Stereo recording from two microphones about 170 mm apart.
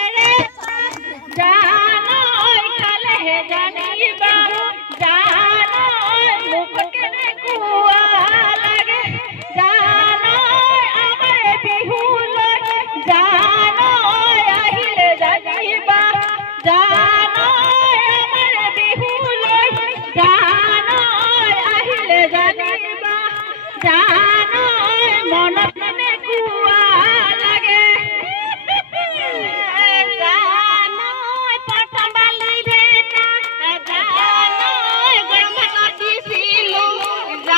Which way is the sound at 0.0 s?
40° right (ahead or behind).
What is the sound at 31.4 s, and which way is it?
Child singing, 40° right (ahead or behind).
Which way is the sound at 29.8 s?
45° right (ahead or behind).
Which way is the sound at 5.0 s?
50° right (ahead or behind).